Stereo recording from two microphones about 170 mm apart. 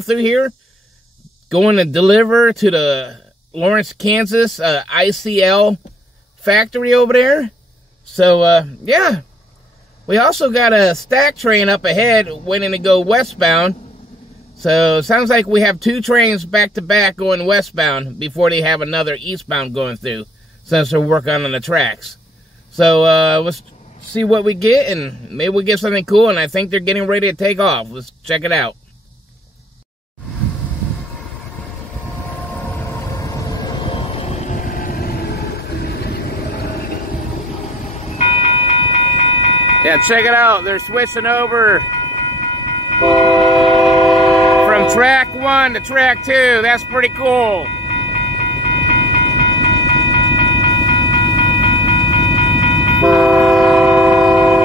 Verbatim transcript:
through here, going to deliver to the Lawrence, Kansas uh, I C L factory over there. So, uh, yeah. We also got a stack train up ahead waiting to go westbound. So, sounds like we have two trains back-to-back going westbound before they have another eastbound going through, since they're working on the tracks. So, uh, let's see what we get, and maybe we'll get something cool, and I think they're getting ready to take off. Let's check it out. Yeah, check it out. They're switching over from track one to track two. That's pretty cool.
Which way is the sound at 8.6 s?
Centre (ahead or behind).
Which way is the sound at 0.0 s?
Centre (ahead or behind).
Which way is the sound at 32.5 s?
10° left (ahead or behind).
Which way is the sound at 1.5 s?
Centre (ahead or behind).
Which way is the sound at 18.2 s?
Centre (ahead or behind).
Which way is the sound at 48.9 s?
30° left (ahead or behind).